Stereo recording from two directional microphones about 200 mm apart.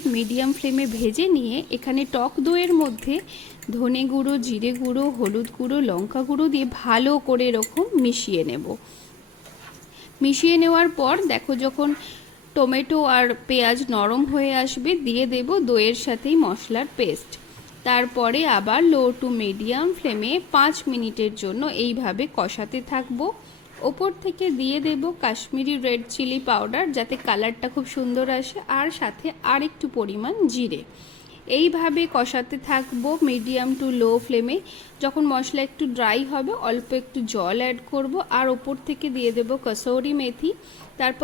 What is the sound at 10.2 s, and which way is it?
Speech, 30° left (ahead or behind).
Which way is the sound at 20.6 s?
30° left (ahead or behind).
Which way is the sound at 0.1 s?
35° left (ahead or behind).